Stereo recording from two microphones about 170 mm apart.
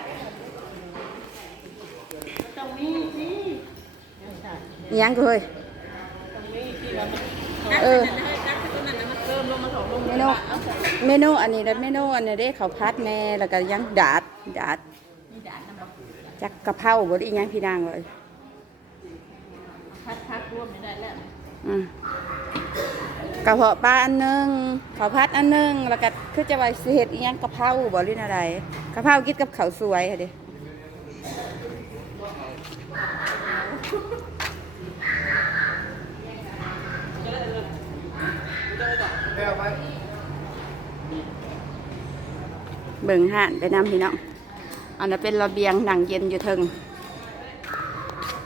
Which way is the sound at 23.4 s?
20° right (ahead or behind).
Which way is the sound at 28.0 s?
10° right (ahead or behind).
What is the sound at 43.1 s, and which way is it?
A woman's voice, 10° right (ahead or behind).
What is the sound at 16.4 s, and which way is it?
A woman's voice, 15° right (ahead or behind).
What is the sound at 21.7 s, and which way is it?
Speech, 5° left (ahead or behind).